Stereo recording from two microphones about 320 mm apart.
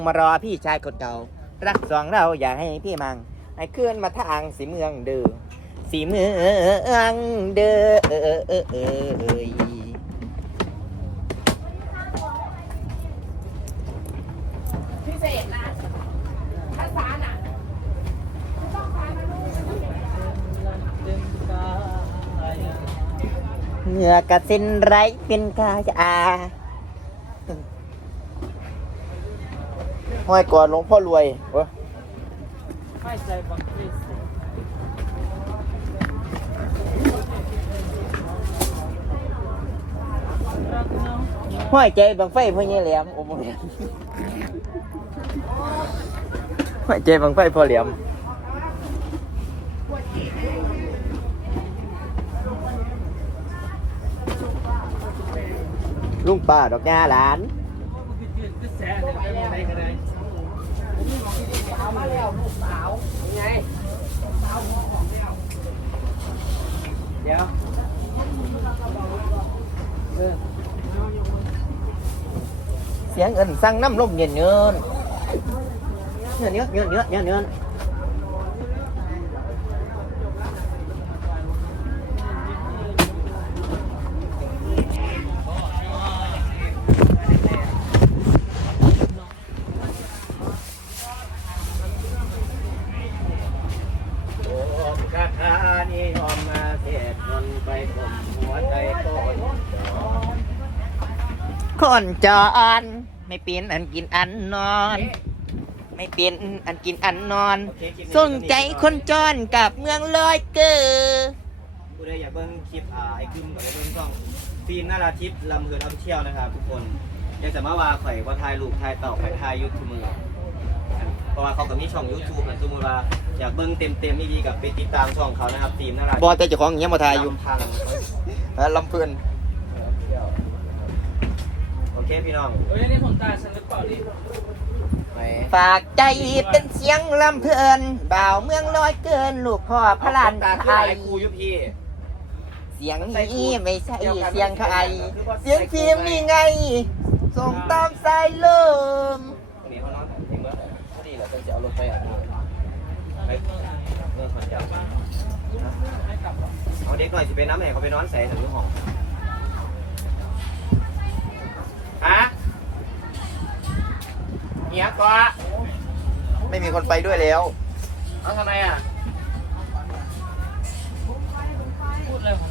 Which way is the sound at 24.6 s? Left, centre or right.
Centre.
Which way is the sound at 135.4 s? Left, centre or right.
Centre.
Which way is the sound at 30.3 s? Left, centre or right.
Centre.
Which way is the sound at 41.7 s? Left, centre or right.
Centre.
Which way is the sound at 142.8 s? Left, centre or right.
Centre.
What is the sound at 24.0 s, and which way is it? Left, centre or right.
Speech, left.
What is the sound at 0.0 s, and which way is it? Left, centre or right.
Speech, centre.